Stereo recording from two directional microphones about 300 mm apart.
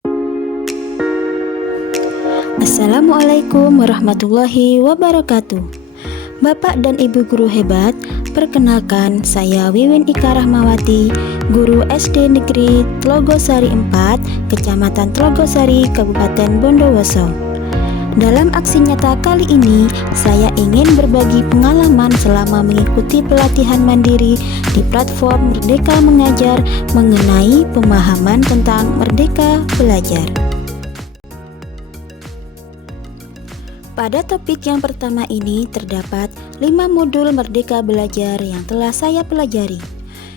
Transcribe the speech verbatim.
Assalamualaikum warahmatullahi wabarakatuh. Bapak dan Ibu guru hebat, perkenalkan saya Wiwin Ika Rahmawati, guru S D Negeri Tlogosari empat, Kecamatan Tlogosari, Kabupaten Bondowoso. Dalam aksi nyata kali ini, saya ingin berbagi pengalaman selama mengikuti pelatihan mandiri di platform Merdeka Mengajar mengenai pemahaman tentang Merdeka Belajar. Pada topik yang pertama ini terdapat lima modul Merdeka Belajar yang telah saya pelajari.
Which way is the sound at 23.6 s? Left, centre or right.
Left.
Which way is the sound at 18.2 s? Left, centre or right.
Left.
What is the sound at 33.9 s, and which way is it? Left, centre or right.
Speech, left.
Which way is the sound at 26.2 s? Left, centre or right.
Left.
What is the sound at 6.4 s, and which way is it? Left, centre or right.
A woman's voice, left.